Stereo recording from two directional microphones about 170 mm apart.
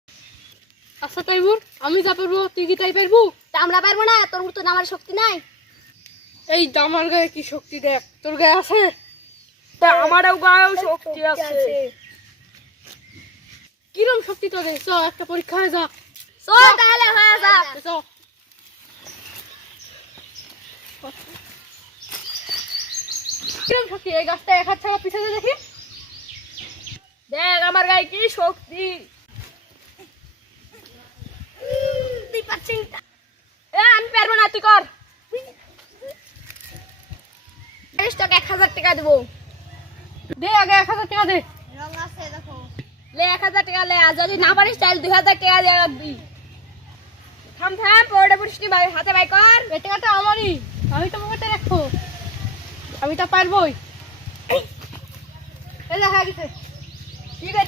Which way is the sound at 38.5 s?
25° left (ahead or behind).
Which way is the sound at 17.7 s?
35° left (ahead or behind).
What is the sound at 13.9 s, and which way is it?
Speech, 25° left (ahead or behind).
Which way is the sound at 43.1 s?
20° left (ahead or behind).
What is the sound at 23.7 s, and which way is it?
Speech, 40° left (ahead or behind).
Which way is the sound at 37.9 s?
25° left (ahead or behind).